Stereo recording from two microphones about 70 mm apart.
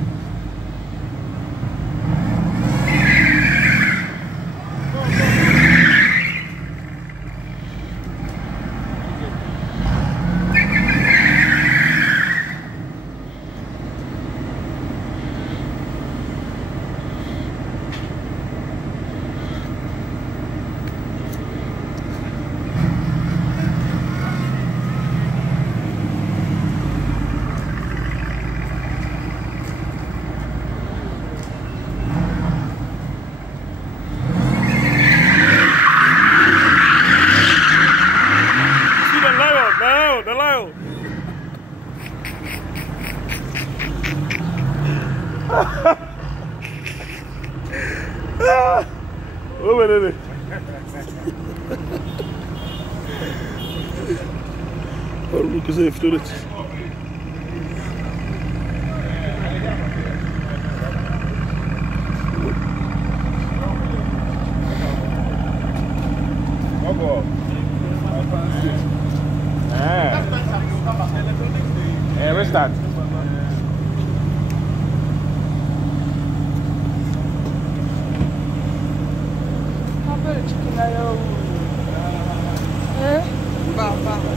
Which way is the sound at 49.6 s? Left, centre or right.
Centre.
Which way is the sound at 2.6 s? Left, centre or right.
Right.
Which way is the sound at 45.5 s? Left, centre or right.
Right.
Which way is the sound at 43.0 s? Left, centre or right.
Left.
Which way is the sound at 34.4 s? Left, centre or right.
Right.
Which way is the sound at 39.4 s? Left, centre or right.
Left.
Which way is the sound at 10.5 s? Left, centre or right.
Right.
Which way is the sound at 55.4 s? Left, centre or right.
Centre.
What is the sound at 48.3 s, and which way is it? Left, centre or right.
Vehicle, centre.